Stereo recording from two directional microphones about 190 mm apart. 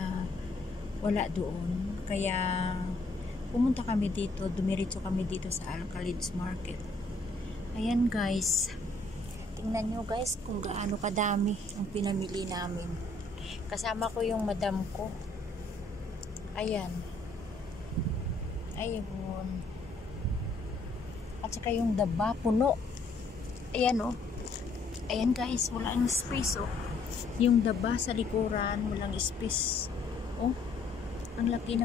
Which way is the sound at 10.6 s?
35° right (ahead or behind).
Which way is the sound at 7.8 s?
Centre (ahead or behind).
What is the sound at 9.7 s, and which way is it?
A woman's voice, 20° right (ahead or behind).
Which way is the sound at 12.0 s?
20° right (ahead or behind).